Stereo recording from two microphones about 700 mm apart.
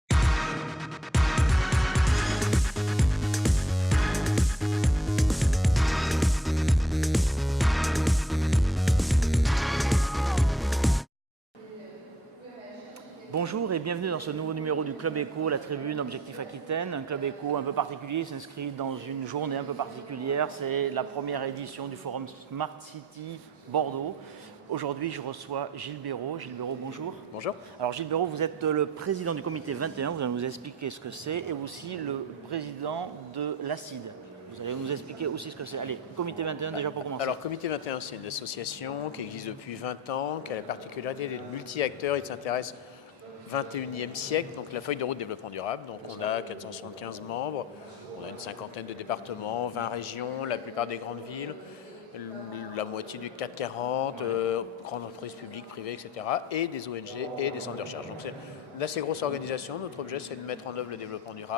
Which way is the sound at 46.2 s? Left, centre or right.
Left.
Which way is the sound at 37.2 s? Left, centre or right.
Left.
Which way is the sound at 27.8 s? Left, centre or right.
Right.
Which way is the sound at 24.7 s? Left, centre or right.
Right.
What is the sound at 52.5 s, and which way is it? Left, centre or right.
Speech, left.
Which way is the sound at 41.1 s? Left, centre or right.
Left.